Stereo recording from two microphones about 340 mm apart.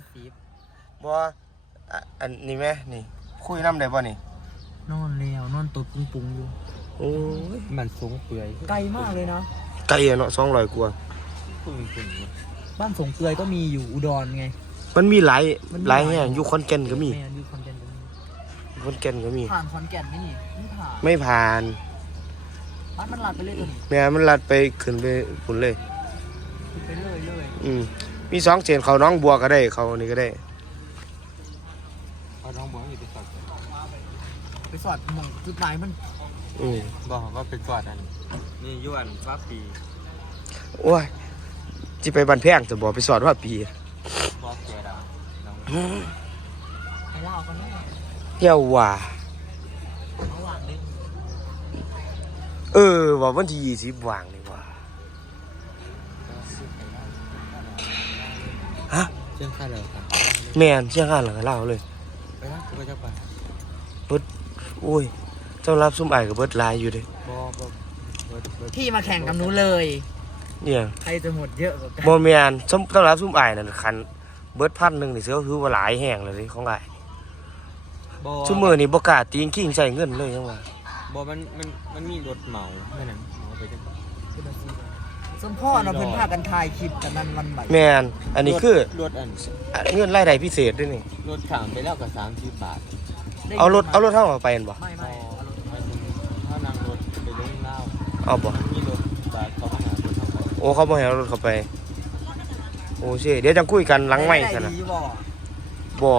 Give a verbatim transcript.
ฟีบบ่อันนี้ไหมนี่คุยน้ำได้บ่นี่นอนแล้วนอนตัวปุ้งปุ้งอยู่โอ้ยมันสูงเปื่อยไกลมากเลยนะไกลอะเนาะสองร้อยกว่าบ้านสงเปื่อยก็มีอยู่อุดรไงมันมีหลายหลายแห่งอยู่ขอนแก่นก็มีอยู่ขอนแก่นก็มีขอนแก่นก็มีผ่านขอนแก่นไหมนี่ไม่ผ่านบ้านมันลัดไปเลยตัวนี้แม่มันลัดไปขึ้นไปพุ่นเลยไปเลยเลยอืมมีสองเส้นเขาน้องบัวก็ได้เขานี่ก็ได้เขาน้องบัวอยู่ไปสอดไปสอดมองจุดไหนมันอืมบอกว่าเป็นสอดอันนี่ยวนว่าปีโอ้ยจะไปบันแพงแต่บอกไปสอดว่าปีบอกแกดำให้เล่ากันไหมเที่ยวว่าเออว่าวันที่ยี่สิบว่างนี่ว่าฮะเชียงคานเหรอครับแม่นเชียงคานเหรอเล่าเลยไปนะไปจะไปเบิดโอ้ยเจ้ารับซุ่มไอ้กับเบิดลายอยู่ดิพี่มาแข่งกับหนูเลยเนี่ยใครจะหมดเยอะกว่ากันโมเมียนซุ่มเจ้ารับซุ่มไอ้นั่นคันเบิดพันหนึ่งนี่เสือคือว่าหลายแห่งเลยดิของไอ้ชุ่มมือนี่บกาตีนขิงใส่เงินเลยยังไงบอมันมันมันมีรถเหมาแค่นั้นเหมาไปจังสมพ่อเราเพิ่นพากันถ่ายคลิปกันนั้นมันใหม่แมนอันนี้คือรถอันเงินไล่ใดพิเศษด้วยนี่รถขามไปแล้วกับสามสิบบาทเอารถเอารถเท่าไหร่ไปเห็นบ่ไม่ไม่ถ้านั่งรถไปลงเล่าเอาบ่มีรถบาทเขาหารถเข้าไปโอ้เขาบ่ให้เอารถเข้าไปโอ้เช่เดี๋ยวจะคุยกันหลังไม้กันนะบ่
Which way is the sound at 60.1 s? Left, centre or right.
Left.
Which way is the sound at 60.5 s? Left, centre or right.
Centre.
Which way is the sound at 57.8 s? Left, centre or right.
Left.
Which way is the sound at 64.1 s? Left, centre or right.
Centre.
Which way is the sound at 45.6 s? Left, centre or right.
Centre.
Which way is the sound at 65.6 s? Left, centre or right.
Centre.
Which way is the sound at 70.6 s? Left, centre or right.
Centre.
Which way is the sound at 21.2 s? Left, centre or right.
Centre.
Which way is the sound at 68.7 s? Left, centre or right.
Left.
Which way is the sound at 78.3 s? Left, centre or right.
Centre.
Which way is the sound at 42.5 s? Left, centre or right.
Centre.